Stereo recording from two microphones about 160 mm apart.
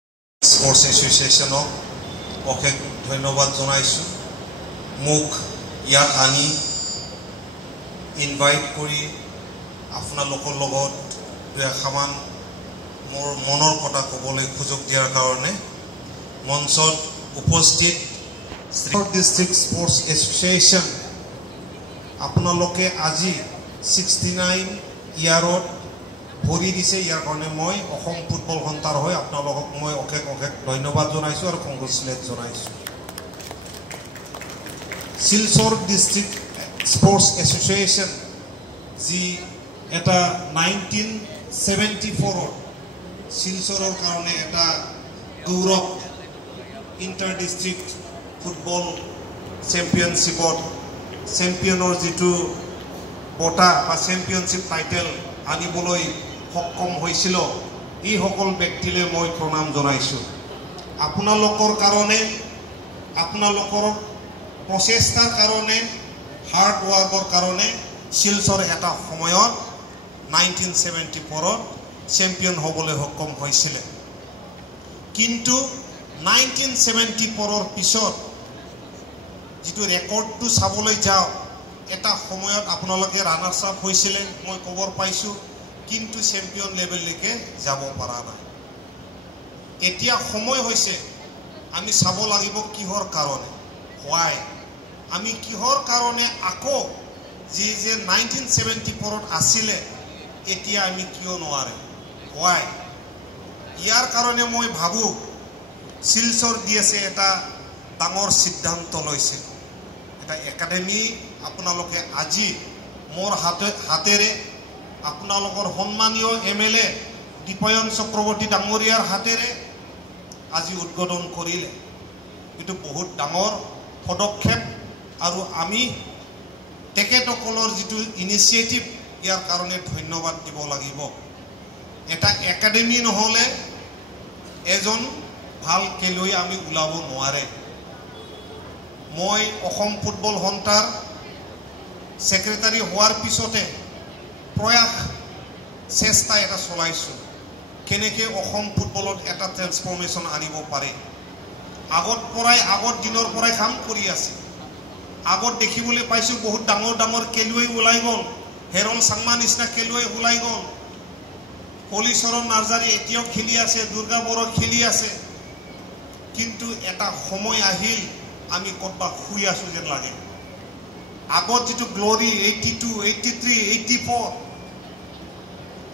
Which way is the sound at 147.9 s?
35° right (ahead or behind).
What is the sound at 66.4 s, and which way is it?
A man's voice, 40° right (ahead or behind).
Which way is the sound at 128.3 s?
35° right (ahead or behind).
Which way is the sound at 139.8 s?
35° right (ahead or behind).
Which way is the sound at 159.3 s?
35° right (ahead or behind).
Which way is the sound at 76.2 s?
30° right (ahead or behind).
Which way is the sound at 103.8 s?
20° right (ahead or behind).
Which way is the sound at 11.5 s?
20° right (ahead or behind).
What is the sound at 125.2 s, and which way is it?
A man's voice, 30° right (ahead or behind).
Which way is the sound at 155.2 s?
35° right (ahead or behind).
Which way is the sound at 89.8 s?
35° right (ahead or behind).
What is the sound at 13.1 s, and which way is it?
A man's voice, 25° right (ahead or behind).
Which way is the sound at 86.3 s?
35° right (ahead or behind).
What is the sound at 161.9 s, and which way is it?
A man's voice, 35° right (ahead or behind).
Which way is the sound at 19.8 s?
30° right (ahead or behind).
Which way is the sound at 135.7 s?
30° right (ahead or behind).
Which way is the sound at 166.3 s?
35° right (ahead or behind).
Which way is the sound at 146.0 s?
35° right (ahead or behind).